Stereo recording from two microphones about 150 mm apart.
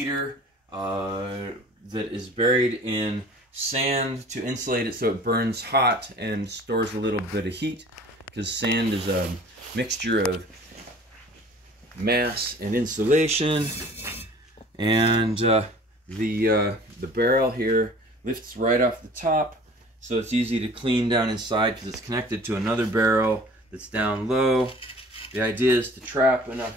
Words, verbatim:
heater uh, that is buried in sand to insulate it so it burns hot and stores a little bit of heat, because sand is a mixture of mass and insulation. And uh, the uh, the barrel here lifts right off the top, so it's easy to clean down inside because it's connected to another barrel that's down low. The idea is to trap enough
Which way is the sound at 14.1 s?
15° right (ahead or behind).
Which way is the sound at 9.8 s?
90° right.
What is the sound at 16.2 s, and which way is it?
Speech, 80° right.